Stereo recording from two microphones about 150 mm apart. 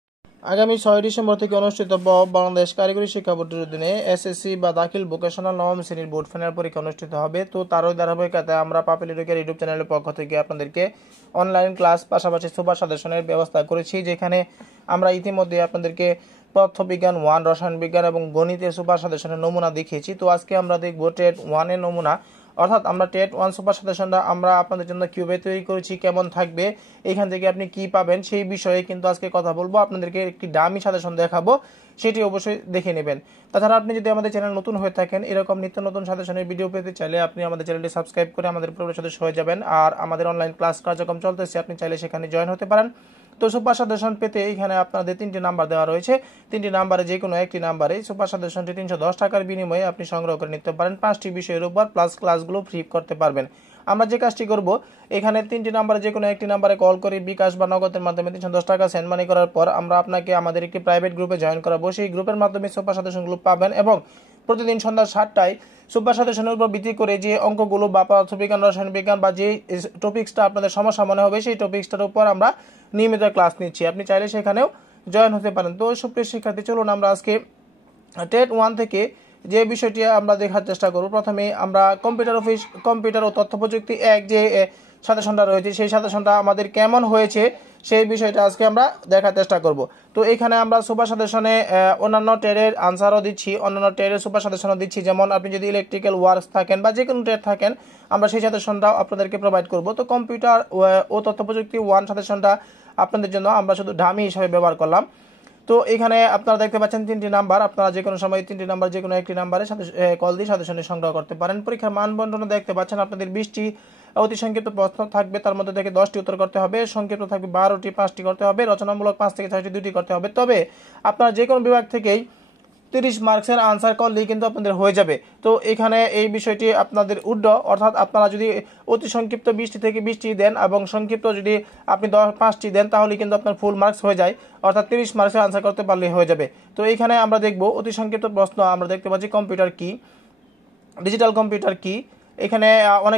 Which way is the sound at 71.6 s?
15° right (ahead or behind).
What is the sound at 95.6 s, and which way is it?
Speech, 20° right (ahead or behind).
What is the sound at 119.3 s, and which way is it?
Speech, 20° right (ahead or behind).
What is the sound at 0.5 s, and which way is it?
Speech, 30° right (ahead or behind).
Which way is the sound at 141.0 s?
20° right (ahead or behind).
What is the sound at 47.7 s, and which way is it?
A woman's voice, 20° right (ahead or behind).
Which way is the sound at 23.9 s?
20° right (ahead or behind).